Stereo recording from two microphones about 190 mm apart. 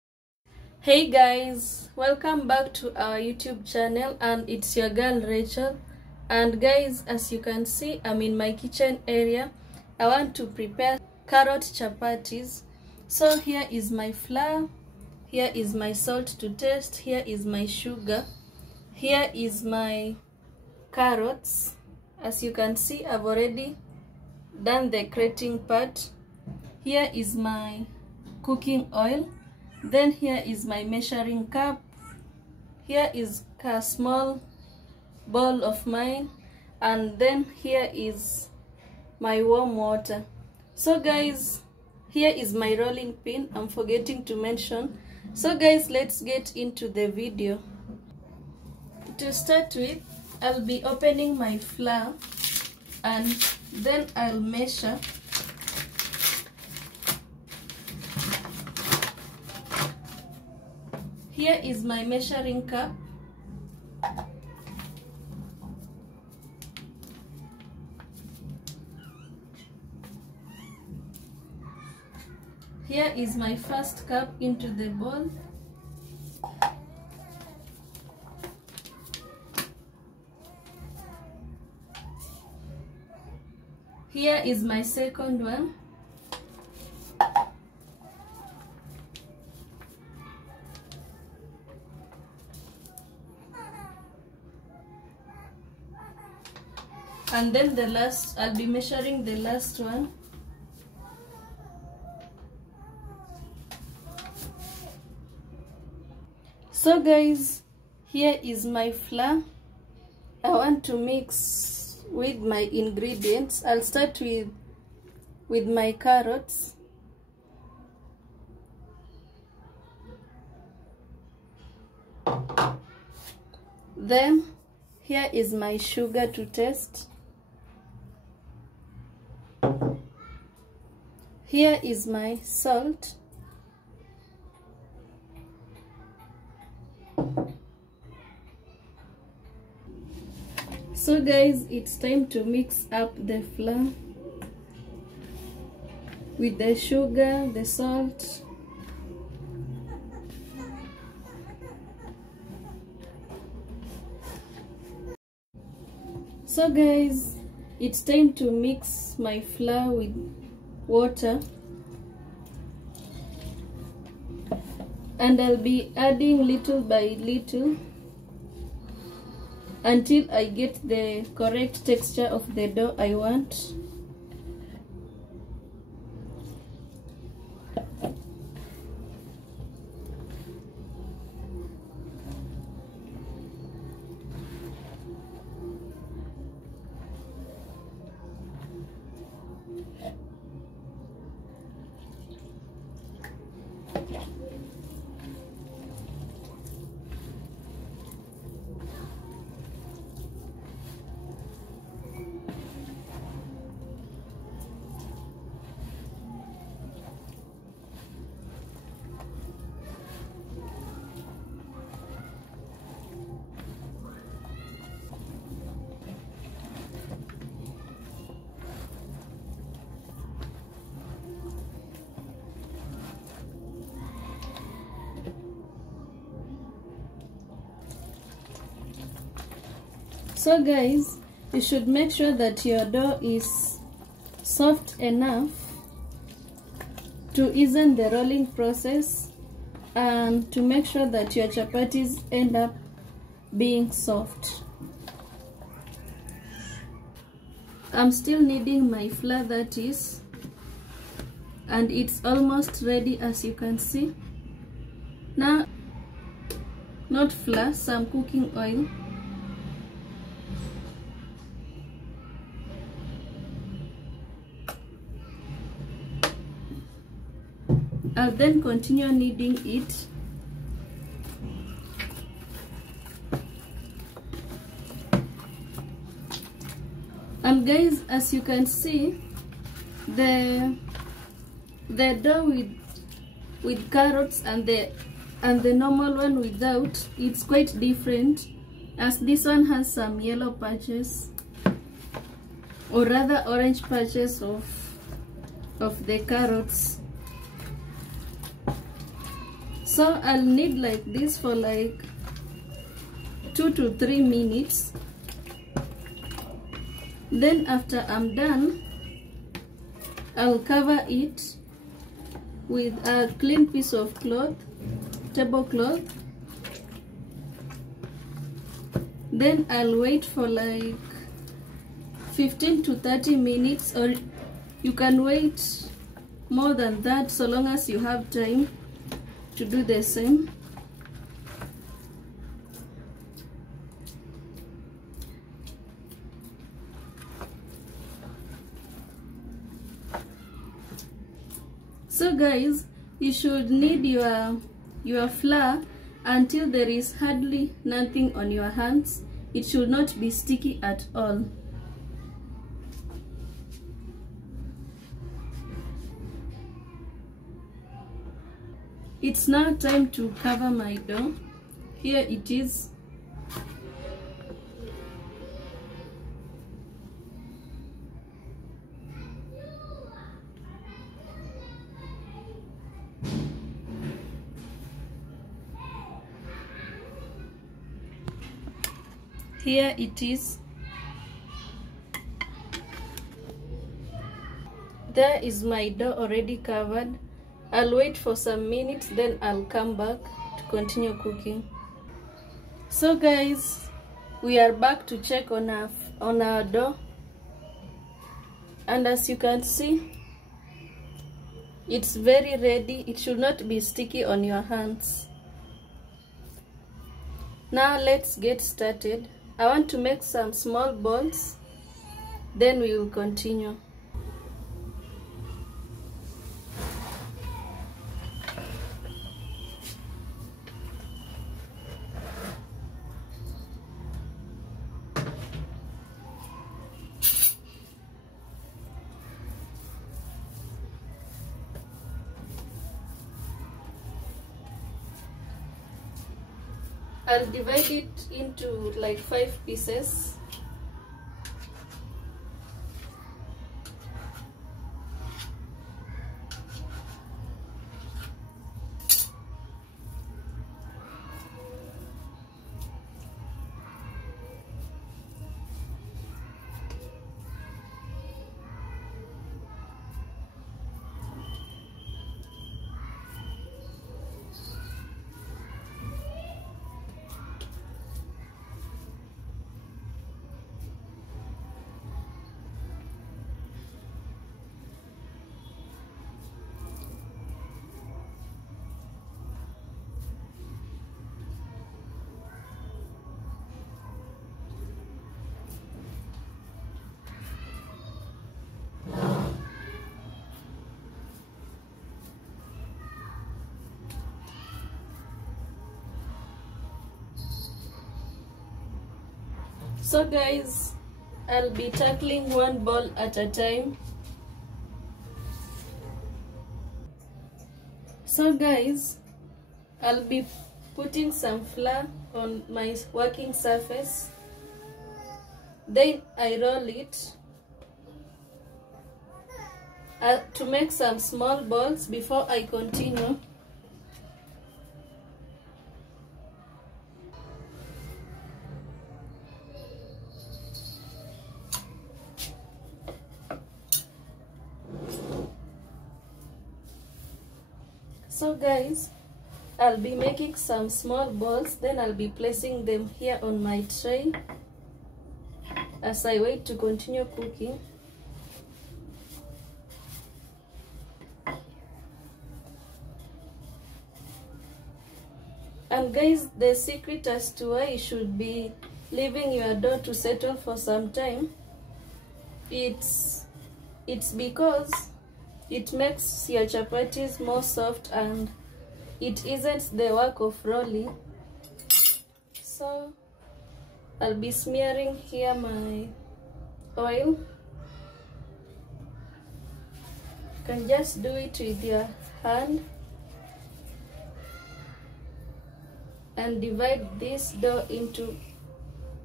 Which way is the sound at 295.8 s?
15° left (ahead or behind).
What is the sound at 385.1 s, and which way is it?
A woman's voice, centre (ahead or behind).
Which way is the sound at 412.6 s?
5° right (ahead or behind).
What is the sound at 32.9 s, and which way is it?
Speech, centre (ahead or behind).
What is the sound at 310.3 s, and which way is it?
Speech, 15° left (ahead or behind).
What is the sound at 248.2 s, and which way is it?
Speech, 15° left (ahead or behind).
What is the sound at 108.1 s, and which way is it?
A woman's voice, 10° right (ahead or behind).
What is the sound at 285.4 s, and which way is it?
A woman's voice, 20° left (ahead or behind).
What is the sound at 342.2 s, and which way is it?
A woman's voice, 15° left (ahead or behind).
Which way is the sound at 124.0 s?
20° right (ahead or behind).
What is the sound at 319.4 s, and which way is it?
Speech, 15° left (ahead or behind).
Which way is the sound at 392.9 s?
Centre (ahead or behind).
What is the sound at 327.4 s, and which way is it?
Speech, 15° left (ahead or behind).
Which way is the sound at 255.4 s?
10° left (ahead or behind).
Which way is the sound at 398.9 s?
10° right (ahead or behind).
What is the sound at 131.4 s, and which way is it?
A woman's voice, 15° right (ahead or behind).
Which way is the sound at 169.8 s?
10° left (ahead or behind).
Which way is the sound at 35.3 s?
Centre (ahead or behind).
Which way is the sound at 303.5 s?
15° left (ahead or behind).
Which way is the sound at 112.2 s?
15° right (ahead or behind).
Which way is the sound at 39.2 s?
10° right (ahead or behind).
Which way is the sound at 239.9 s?
10° left (ahead or behind).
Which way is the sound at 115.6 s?
10° right (ahead or behind).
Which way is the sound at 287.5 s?
10° left (ahead or behind).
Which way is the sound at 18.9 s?
Centre (ahead or behind).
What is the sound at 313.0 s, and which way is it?
Speech, 25° left (ahead or behind).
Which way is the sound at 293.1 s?
15° left (ahead or behind).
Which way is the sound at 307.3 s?
15° left (ahead or behind).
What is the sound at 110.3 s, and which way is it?
A woman's voice, 10° right (ahead or behind).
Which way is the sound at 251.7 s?
15° left (ahead or behind).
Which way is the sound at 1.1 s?
Centre (ahead or behind).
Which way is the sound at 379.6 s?
Centre (ahead or behind).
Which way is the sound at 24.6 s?
Centre (ahead or behind).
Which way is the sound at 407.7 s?
10° right (ahead or behind).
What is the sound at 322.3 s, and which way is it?
Speech, 20° left (ahead or behind).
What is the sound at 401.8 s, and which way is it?
A woman's voice, 5° right (ahead or behind).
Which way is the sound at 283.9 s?
20° left (ahead or behind).